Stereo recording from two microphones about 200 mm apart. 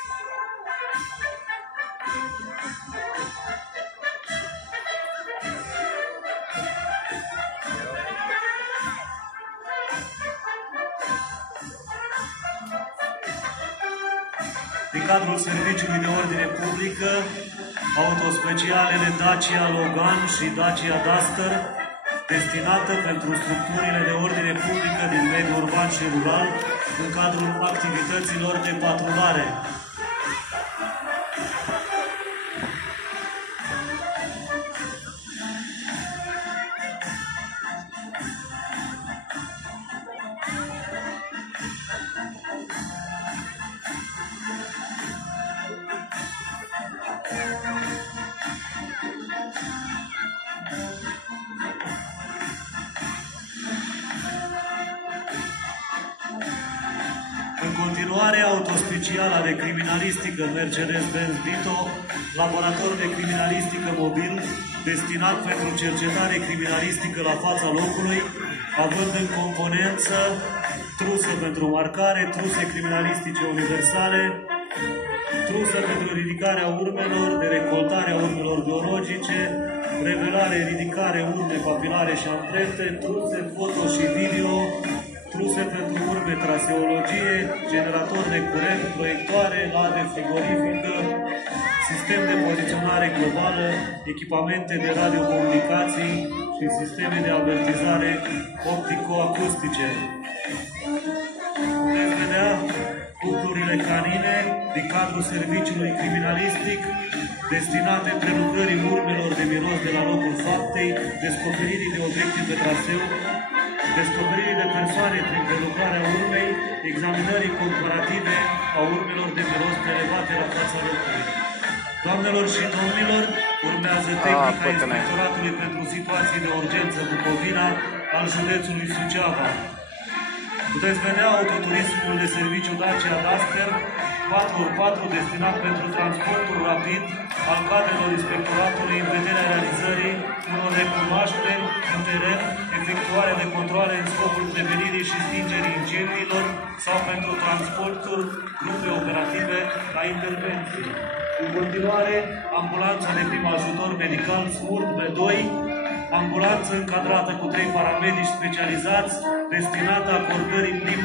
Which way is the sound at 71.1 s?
65° right (ahead or behind).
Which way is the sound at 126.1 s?
65° right (ahead or behind).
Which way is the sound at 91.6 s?
65° right (ahead or behind).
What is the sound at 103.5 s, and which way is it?
Music, 65° right (ahead or behind).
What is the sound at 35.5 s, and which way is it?
Music, 65° right (ahead or behind).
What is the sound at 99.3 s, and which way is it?
Music, 65° right (ahead or behind).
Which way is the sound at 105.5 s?
65° right (ahead or behind).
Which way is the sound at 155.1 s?
65° right (ahead or behind).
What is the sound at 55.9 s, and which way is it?
Music, 65° right (ahead or behind).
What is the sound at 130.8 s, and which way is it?
Speech, 65° right (ahead or behind).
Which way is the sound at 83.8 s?
65° right (ahead or behind).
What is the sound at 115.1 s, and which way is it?
Music, 65° right (ahead or behind).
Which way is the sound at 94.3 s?
60° right (ahead or behind).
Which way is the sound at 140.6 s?
60° right (ahead or behind).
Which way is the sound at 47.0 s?
65° right (ahead or behind).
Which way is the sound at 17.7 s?
65° right (ahead or behind).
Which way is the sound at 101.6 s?
65° right (ahead or behind).